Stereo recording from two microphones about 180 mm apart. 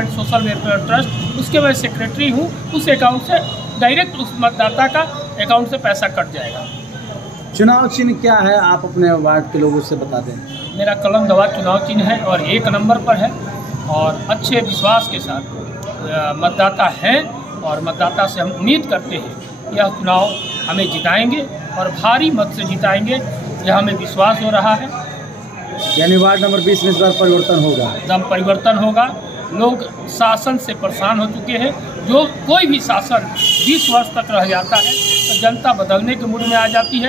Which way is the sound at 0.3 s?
Centre (ahead or behind).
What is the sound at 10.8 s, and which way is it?
Speech, centre (ahead or behind).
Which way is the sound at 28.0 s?
Centre (ahead or behind).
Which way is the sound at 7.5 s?
90° right.